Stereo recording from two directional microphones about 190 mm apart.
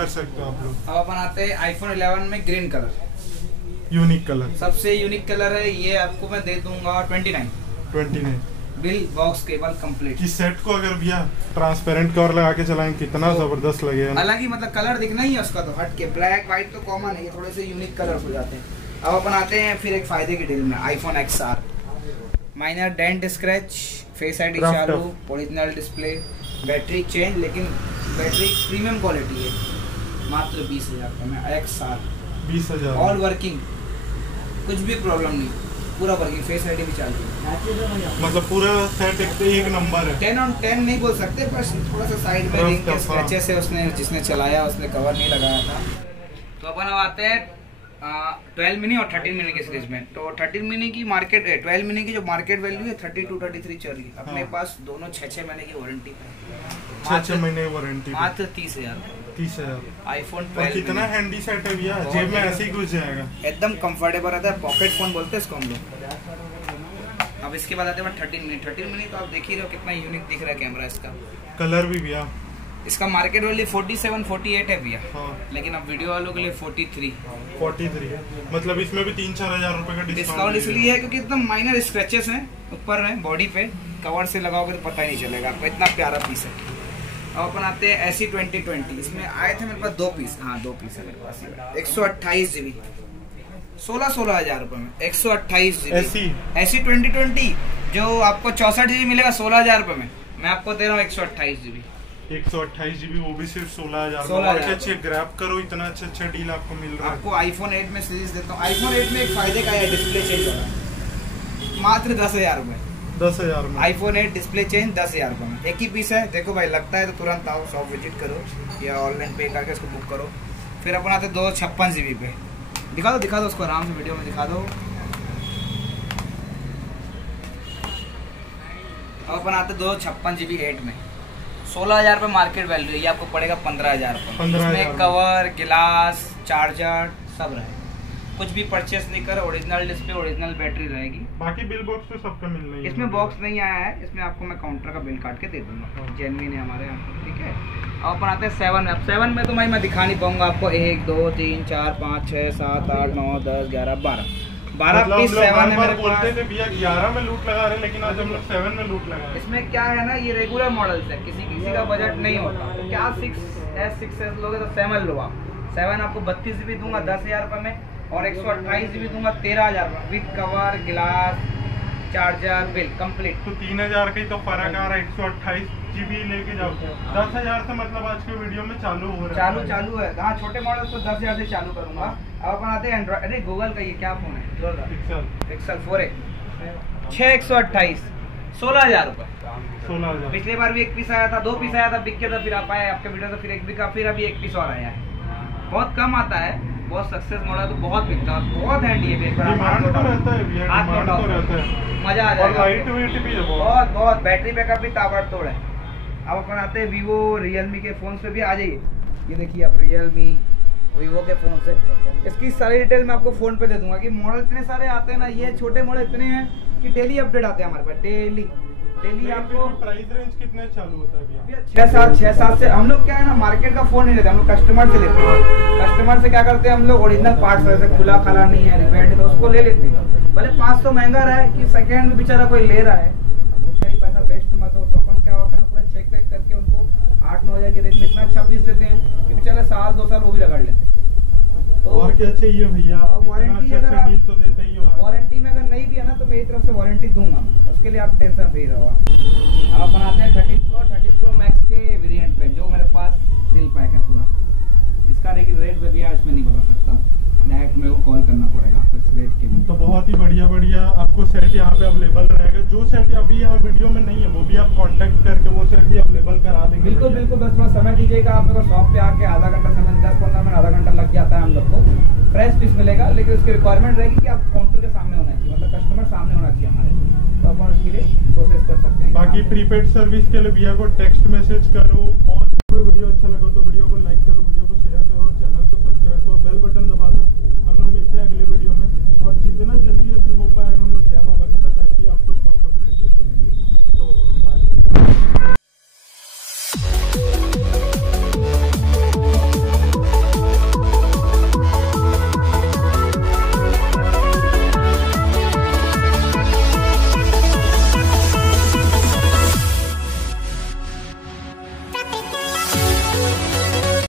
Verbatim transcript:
कर सकते हो आप लोग। अब अपन आते हैं आईफोन इलेवन में ग्रीन कलर, यूनिक कलर, सबसे यूनिक कलर है ये। आपको मैं दे दूंगा twenty nine twenty nine bill box cable complete. कि सेट को अगर भैया ट्रांसपेरेंट कवर लगा के चलाएं कितना जबरदस्त लगेगा, अलग ही मतलब कलर दिखना ही है उसका। तो हट के ब्लैक व्हाइट तो कॉमन है, ये थोड़े से यूनिक कलर हो जाते हैं। अब अपन आते हैं फिर एक फायदे की डील में, iPhone x are, minor dent scratch, face ID चालू, ओरिजिनल डिस्प्ले, बैटरी चेंज, लेकिन बैटरी प्रीमियम क्वालिटी है, मात्र बीस हजार का में एक्स आर, बीस हजार ऑल वर्किंग, कुछ भी प्रॉब्लम नहीं, पूरा वर्किंग, फेस आईडी भी चालू है, मतलब पूरा सेट एक, एक नंबर है। टेन ऑन टेन नहीं बोल सकते, बस थोड़ा सा साइड में रिंग के स्क्रैचेस से उसने जिसने चलाया उसने कवर नहीं लगाया था। तो अपन अब आते हैं ट्वेल्व मिनी और थर्टीन मिनी के सीरीज में। तो थर्टीन मिनी की मार्केट है, ट्वेल्व मिनी की जो मार्केट वैल्यू है थर्टी टू थर्टी थ्री चल रही है, अपने हाँ। पास दोनों छः छः महीने की वारंटी है, छः महीने की वारंटी, मात्र तीस हजार तीस हजार आईफोन ट्वेल्व। कितना हैंडी सेट है भैया, जेब में ऐसे ही घुस जाएगा, एकदम कंफर्टेबल रहता है, पॉकेट फोन बोलते हैं इसको हम लोग। अब इसके बाद आते हैं थर्टीन मिनी। थर्टीन मिनी तो आप देख ही रहे हो कितना यूनिक दिख रहा है कैमरा, इसका कलर भी भैया, इसका market value forty seven forty eight है भैया, हाँ। लेकिन अब वीडियो वालों के लिए फोर्टी थ्री फोर्टी थ्री मतलब इसमें भी तीन चार हजार रुपए का डिस्काउंट इसलिए है क्योंकि एकदम माइनर स्क्रैचेस हैं ऊपर है बॉडी पे, कवर से लगाओगे तो पता ही नहीं चलेगा आपको, इतना प्यारा पीस है। अब अपन आते हैं एसी ट्वेंटी ट्वेंटी, इसमें आए थे मेरे पास दो पीस, हाँ दो पीस है मेरे पास, एक सौ अट्ठाईस जीबी सोलह सोलह हजार रुपए में, एक सौ अट्ठाईस जीबी एसी ट्वेंटी ट्वेंटी जो आपको चौसठ जीबी मिलेगा सोलह हजार रुपए में, मैं आपको दे रहा हूँ एक सौ अट्ठाईस जीबी एक सौ अट्ठाईस जीबी वो भी सिर्फ सोलह हजार। अच्छे ग्रैब करो, इतना अच्छा अच्छा डील आपको मिल रहा है। आपको आईफोन एट में सीरीज देता हूँ, आईफोन एट में एक फायदे का है, डिस्प्ले चेंज हो रहा है, मात्र दस हजार रुपए दस हजार में आईफोन एट डिस्प्ले चेंज दस हजार रुपए में, एक ही पीस है। देखो भाई लगता है तो तुरंत आओ, शॉप विजिट करो या ऑनलाइन पे करके इसको बुक करो। फिर अपन आते दो छप्पन जीबी पे, दिखा दो दिखा दो उसको आराम से वीडियो में दिखा दो। अब अपन आते दो छप्पन जीबी एट में, सोलह हजार रुपये मार्केट वैल्यू है, ये आपको पड़ेगा पंद्रह हजार रुपये। इसमें कवर, गिलास, चार्जर सब रहे, कुछ भी परचेस नहीं कर, ओरिजिनल डिस्प्ले, ओरिजिनल बैटरी रहेगी, बाकी बिल बॉक्स तो सबका मिल रही है। इसमें बॉक्स नहीं आया है, इसमें आपको मैं काउंटर का बिल काट के दे दूंगा, जेन्युइन है हमारे यहाँ, ठीक है। अब अपन आते हैं सेवन में। अब सेवन में तो भाई मैं दिखा नहीं पाऊंगा आपको, एक दो तीन चार पाँच छः सात आठ नौ दस ग्यारह बारह बारह मतलब पीस सेवन है मेरे पास। बोलते थे भैया ग्यारह में लूट लगा रहे, लेकिन आज हम लोग सेवन में लूट लगा रहे। इसमें क्या है ना, ये रेगुलर मॉडल्स है, किसी किसी का बजट नहीं होता, तो क्या सिक्स एस सिक्स एस लोगे तो सेवन लो आप, सेवन आपको बत्तीस जीबी दूंगा दस हजार रुपये में, और एक सौ अट्ठाईस जीबी दूंगा तेरह हजार विद कवर गिलास चार्जर बिल कंप्लीट। तो तीन हजार का ही तो फर्क आ रहा है। एक सौ अट्ठाईस जीबी लेके जाओ दस हजार से मतलब आज के वीडियो में चालू हो रहा है। चालू चालू है हाँ, छोटे मॉडल तो दस हजार से चालू करूंगा। अब अपन आते हैं एंड्रॉइड। अरे गूगल का ये क्या फोन है पिक्सल पिक्सल फोर ए छह एक सौ अट्ठाईस सोलह हजार रुपए। सोलह हजार पिछली बार भी एक पीस आया था, दो पीस आया था, बिक गया था, फिर आप आए आपके वीडियो तो फिर एक बिका, फिर अभी एक पीस और आया है। बहुत कम आता है, बहुत सक्सेस मॉडल तो बहुत बिकता है, बहुत हैंडी है। मजा आ जाएगा। लाइट वेट भी है बहुत बहुत, बैटरी बैकअप भी ताबड़तोड़ है। अब अपन आते हैं वीवो रियलमी के फोन पे भी आ जाइए। ये देखिए आप रियलमी वीवो के फोन से, इसकी सारी डिटेल मैं आपको फोन पे दे दूंगा कि मॉडल इतने सारे आते हैं ना, ये छोटे मॉडल इतने हैं कि डेली अपडेट आते हैं हमारे पास। डेली डेली आपको प्राइस रेंज कितने चालू होता है भैया? छह सात छह सात से हम लोग क्या है ना, मार्केट का फोन नहीं लेते हम लोग, कस्टमर से लेते हैं। कस्टमर से क्या करते हैं हम लोग, ओरिजिनल पार्ट्स जैसे खुला खाला नहीं है रिपेयर तो उसको ले लेते हैं। भले पाँच सौ महंगा रहा है कि सेकेंड में बेचारा कोई ले रहा है, उसका ही पैसा वेस्ट मत हो। तो अपन क्या होता है पूरा चेक वेक करके उनको आठ नौ हजार की रेंज में इतना अच्छा पीस देते हैं कि बेचारा साल दो साल वो भी रगड़ लेते हैं। तो और क्या चाहिए भैया, वारंटी अगर आप तो देते ही हो, वारंटी में अगर नहीं भी है ना तो मेरी तरफ से वारंटी दूंगा, उसके लिए आप टेंशन फ्री रहो। आप बनाते हैं thirteen pro thirteen pro max के वेरिएंट पे, जो मेरे पास सेल पैक है पूरा। इसका लेकिन रेट भी आज में नहीं बता सकता, डायरेक्ट मेरे को कॉल करना पड़ेगा आपको इस रेट के लिए। तो बहुत ही बढ़िया बढ़िया आपको सेट यहाँ पे अवेलेबल रहेगा। जो सेट अभी यहाँ वीडियो में नहीं है वो भी आप कांटेक्ट करके वो सेट भी अवेलेबल करा देंगे। बिल्कुल बिल्कुल, बस थोड़ा समय दीजिएगा आप मेरे को शॉप पे आके, आधा घंटा समय, दस पंद्रह मिनट आधा घंटा लग जाता है हम लोग को। फ्रेश पीस मिलेगा, लेकिन उसकी रिक्वायरमेंट रहेगी कि आप काउंटर के सामने होना चाहिए, मतलब कस्टमर सामने होना चाहिए हमारे, तो अपन उसके लिए प्रोसेस कर सकते हैं। बाकी प्रीपेड सर्विस के लिए भैया को टेक्स्ट मैसेज करो, कॉल करो। वीडियो अच्छा लगा तो वीडियो को लाइक करो, वीडियो को शेयर करो, चैनल को सब्सक्राइब करो, बेल बटन दबा दो। हम लोग मिलते हैं अगले वीडियो में, और जितना जल्दी जल्दी हो पाएगा हम लोग क्या बाबा के साथ ऐसी आपको स्टॉक अपडेट देते रहेंगे। तो बाय।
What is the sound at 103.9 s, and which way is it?
Speech, 25° right (ahead or behind).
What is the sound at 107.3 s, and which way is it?
Speech, 25° right (ahead or behind).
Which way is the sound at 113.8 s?
40° right (ahead or behind).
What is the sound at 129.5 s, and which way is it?
Speech, 35° right (ahead or behind).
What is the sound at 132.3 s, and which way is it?
Speech, 35° right (ahead or behind).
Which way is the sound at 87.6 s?
20° right (ahead or behind).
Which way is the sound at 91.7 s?
25° right (ahead or behind).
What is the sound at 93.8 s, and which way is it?
A man's voice, 25° right (ahead or behind).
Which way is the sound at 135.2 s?
35° right (ahead or behind).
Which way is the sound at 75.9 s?
30° right (ahead or behind).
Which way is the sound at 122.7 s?
35° right (ahead or behind).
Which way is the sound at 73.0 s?
45° right (ahead or behind).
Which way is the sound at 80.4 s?
30° right (ahead or behind).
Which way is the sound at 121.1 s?
45° right (ahead or behind).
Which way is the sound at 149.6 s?
15° right (ahead or behind).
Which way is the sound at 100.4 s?
30° right (ahead or behind).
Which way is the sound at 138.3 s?
30° right (ahead or behind).